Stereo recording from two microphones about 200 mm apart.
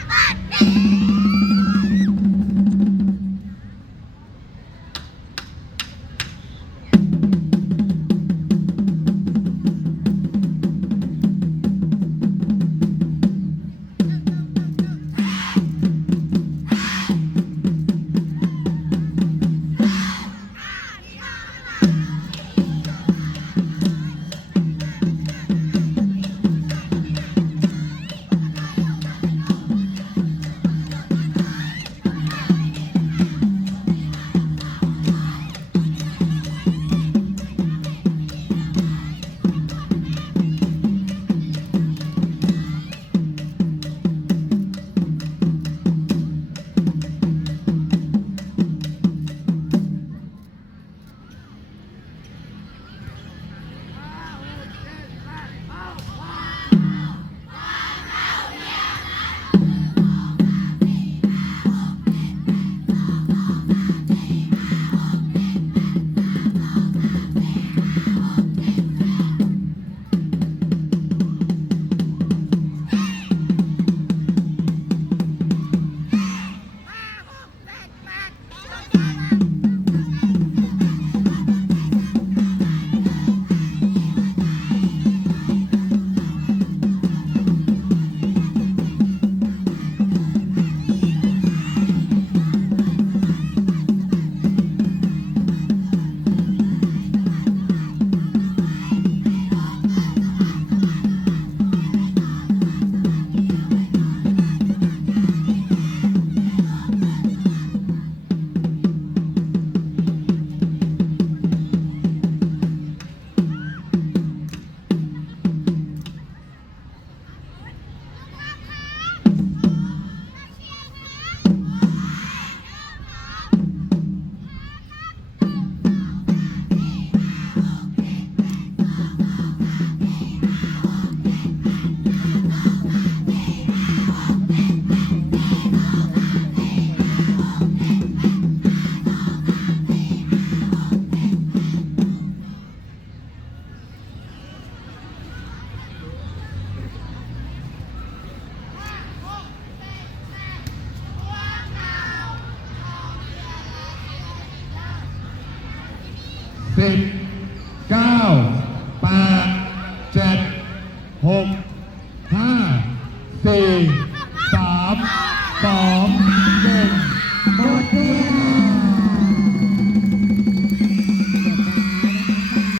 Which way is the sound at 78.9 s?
10° left (ahead or behind).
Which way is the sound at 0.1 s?
10° right (ahead or behind).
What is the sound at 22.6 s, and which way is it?
Music, 10° left (ahead or behind).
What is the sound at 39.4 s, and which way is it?
Music, 10° left (ahead or behind).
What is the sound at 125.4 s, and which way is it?
Music, 10° left (ahead or behind).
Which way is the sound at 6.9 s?
5° left (ahead or behind).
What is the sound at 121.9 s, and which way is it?
Music, 30° left (ahead or behind).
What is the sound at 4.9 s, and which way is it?
Tick-tock, 5° left (ahead or behind).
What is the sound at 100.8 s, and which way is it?
Music, 5° left (ahead or behind).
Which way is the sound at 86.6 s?
10° left (ahead or behind).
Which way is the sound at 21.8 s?
10° left (ahead or behind).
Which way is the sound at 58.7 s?
25° left (ahead or behind).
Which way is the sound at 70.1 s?
10° left (ahead or behind).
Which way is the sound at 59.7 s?
30° left (ahead or behind).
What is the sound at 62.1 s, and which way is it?
Music, 10° left (ahead or behind).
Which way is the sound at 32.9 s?
10° left (ahead or behind).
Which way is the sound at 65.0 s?
25° left (ahead or behind).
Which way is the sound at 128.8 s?
20° left (ahead or behind).